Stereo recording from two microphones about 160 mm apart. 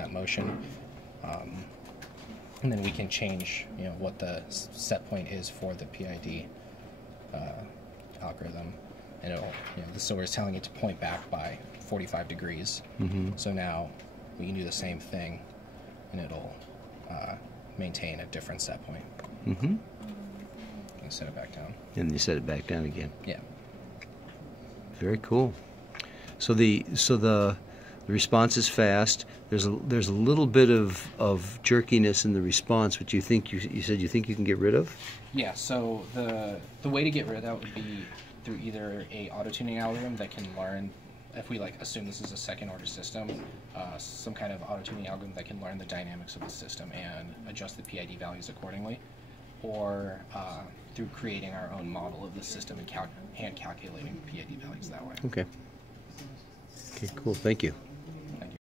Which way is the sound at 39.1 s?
10° left (ahead or behind).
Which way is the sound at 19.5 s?
5° left (ahead or behind).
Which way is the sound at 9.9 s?
75° left (ahead or behind).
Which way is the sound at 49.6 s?
5° left (ahead or behind).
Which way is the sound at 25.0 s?
5° left (ahead or behind).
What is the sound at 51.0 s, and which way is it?
Speech, 10° left (ahead or behind).